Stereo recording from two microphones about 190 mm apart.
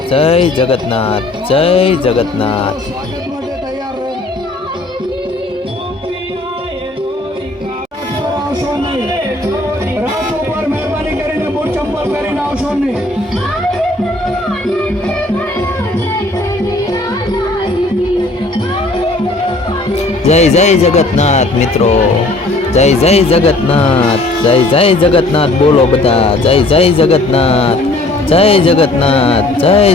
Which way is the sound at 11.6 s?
10° right (ahead or behind).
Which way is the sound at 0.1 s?
30° left (ahead or behind).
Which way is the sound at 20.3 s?
35° left (ahead or behind).